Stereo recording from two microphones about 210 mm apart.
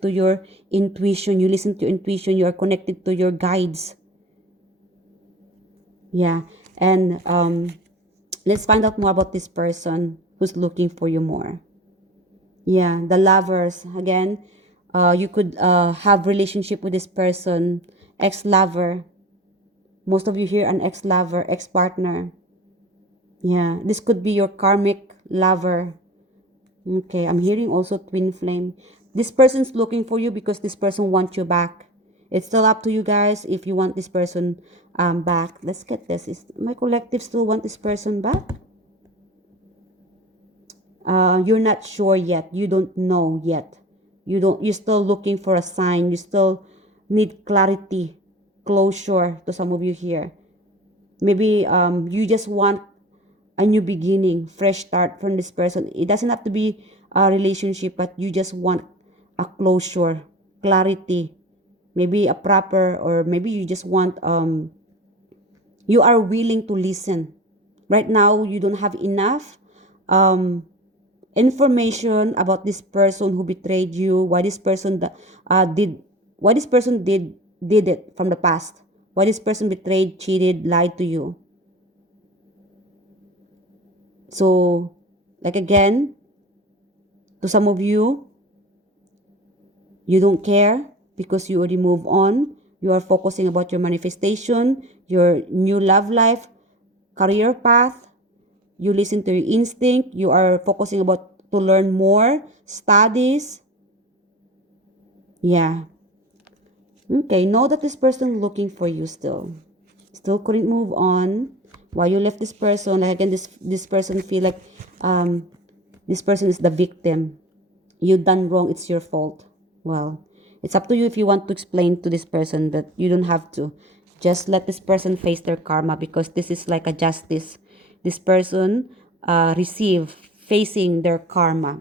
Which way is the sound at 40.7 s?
30° right (ahead or behind).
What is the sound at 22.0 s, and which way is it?
A woman's voice, 30° right (ahead or behind).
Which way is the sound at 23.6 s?
30° right (ahead or behind).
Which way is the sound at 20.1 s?
30° right (ahead or behind).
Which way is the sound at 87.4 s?
35° right (ahead or behind).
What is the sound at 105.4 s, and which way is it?
Speech, 35° right (ahead or behind).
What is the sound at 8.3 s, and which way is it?
Speech, 35° right (ahead or behind).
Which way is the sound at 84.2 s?
30° right (ahead or behind).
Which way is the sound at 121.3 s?
55° right (ahead or behind).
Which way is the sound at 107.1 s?
30° right (ahead or behind).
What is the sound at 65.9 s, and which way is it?
Speech, 30° right (ahead or behind).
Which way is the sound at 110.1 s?
30° right (ahead or behind).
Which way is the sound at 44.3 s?
35° right (ahead or behind).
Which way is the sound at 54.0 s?
30° right (ahead or behind).